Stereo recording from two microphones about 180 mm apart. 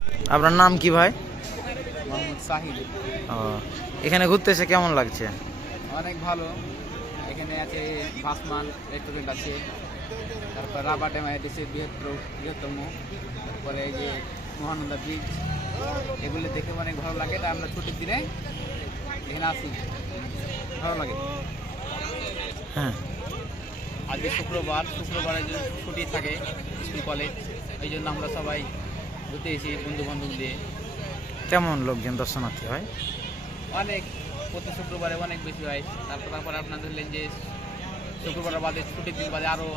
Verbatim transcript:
আপনার নাম কি ভাই? মোহাম্মদ সাহিদ। ও, এখানে ঘুরতে এসে কেমন লাগছে? অনেক ভালো। এখানে আছে ভাসমান রেস্টুরেন্ট আছে, তারপর রাবার ড্যাম দেশের বৃহত্তর বৃহত্তম, তারপরে এই যে মহানন্দা ব্রিজ, এগুলো দেখে অনেক ভালো লাগে। তাই আমরা ছুটির দিনে এখানে আসি, ভালো লাগে। হ্যাঁ, আজকে শুক্রবার, শুক্রবারে ছুটি থাকে স্কুল কলেজ, এই জন্য আমরা সবাই ঘুরতে এসেছি বন্ধু বান্ধব দিয়ে। কেমন লোকজন দর্শনার্থী হয়? অনেক, প্রতি শুক্রবারে অনেক বেশি হয়। তারপর তারপর আপনার ধরলেন যে শুক্রবার বাদে ছুটির দিন বাদে আরও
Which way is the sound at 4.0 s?
5° left (ahead or behind).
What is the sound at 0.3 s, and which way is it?
Speech, centre (ahead or behind).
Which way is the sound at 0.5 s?
20° left (ahead or behind).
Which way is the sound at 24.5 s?
5° left (ahead or behind).